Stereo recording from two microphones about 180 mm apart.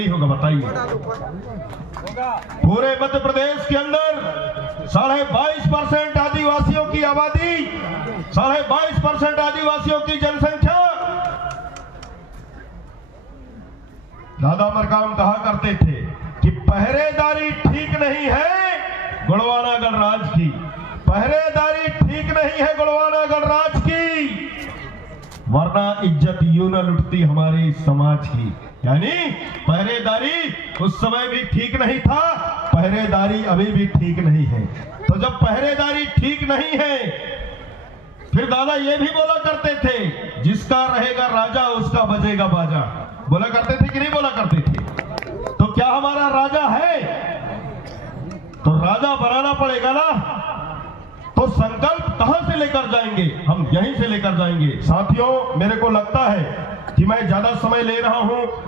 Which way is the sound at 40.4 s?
50° left (ahead or behind).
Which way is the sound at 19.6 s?
50° left (ahead or behind).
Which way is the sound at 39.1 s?
50° left (ahead or behind).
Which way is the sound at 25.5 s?
50° left (ahead or behind).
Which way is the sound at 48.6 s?
50° left (ahead or behind).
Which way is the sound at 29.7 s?
45° left (ahead or behind).